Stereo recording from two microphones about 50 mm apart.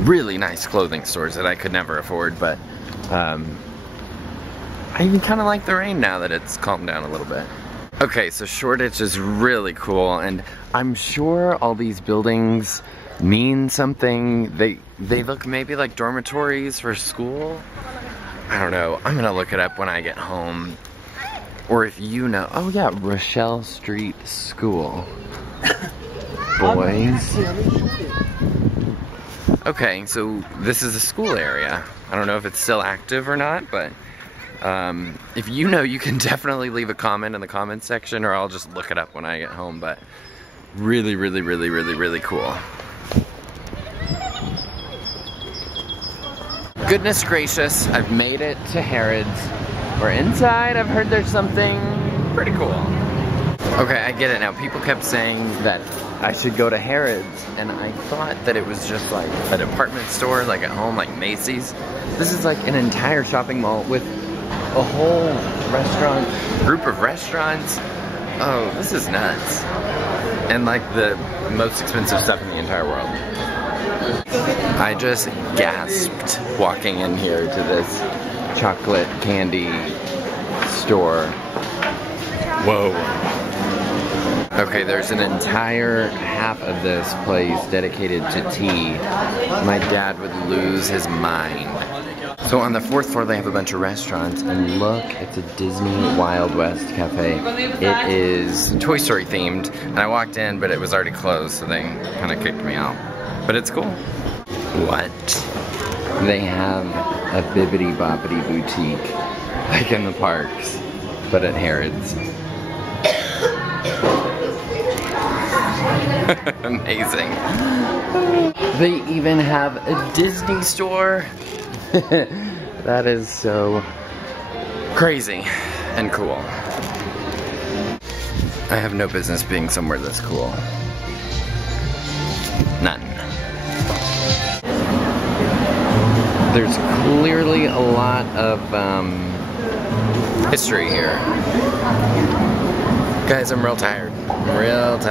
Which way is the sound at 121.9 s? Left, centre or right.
Left.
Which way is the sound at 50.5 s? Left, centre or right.
Left.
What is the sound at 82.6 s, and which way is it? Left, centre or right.
Speech, centre.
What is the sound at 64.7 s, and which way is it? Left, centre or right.
Speech, left.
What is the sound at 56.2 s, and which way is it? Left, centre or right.
Speech, left.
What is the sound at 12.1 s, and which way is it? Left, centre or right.
Speech, left.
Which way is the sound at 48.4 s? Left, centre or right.
Left.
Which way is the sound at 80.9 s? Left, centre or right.
Left.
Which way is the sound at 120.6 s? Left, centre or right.
Centre.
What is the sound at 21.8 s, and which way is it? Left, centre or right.
Speech, right.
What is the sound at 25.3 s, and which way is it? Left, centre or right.
Dog, left.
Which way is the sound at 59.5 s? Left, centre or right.
Left.